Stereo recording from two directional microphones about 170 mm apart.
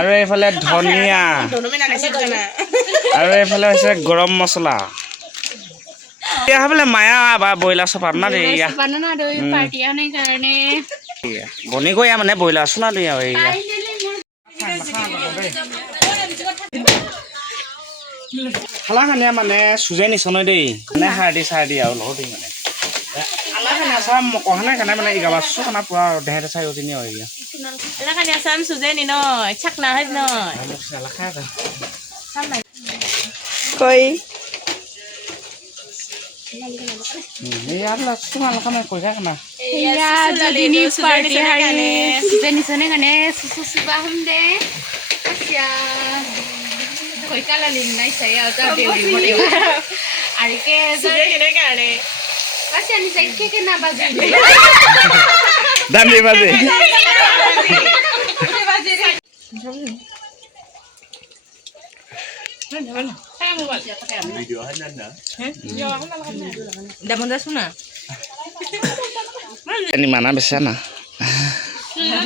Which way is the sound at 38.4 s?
40° left (ahead or behind).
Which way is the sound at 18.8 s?
35° right (ahead or behind).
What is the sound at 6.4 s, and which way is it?
Speech, 5° right (ahead or behind).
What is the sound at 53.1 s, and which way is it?
Speech, 20° right (ahead or behind).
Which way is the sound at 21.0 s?
15° right (ahead or behind).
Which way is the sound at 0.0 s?
Centre (ahead or behind).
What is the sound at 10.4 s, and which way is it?
Speech, 10° right (ahead or behind).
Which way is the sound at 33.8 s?
5° right (ahead or behind).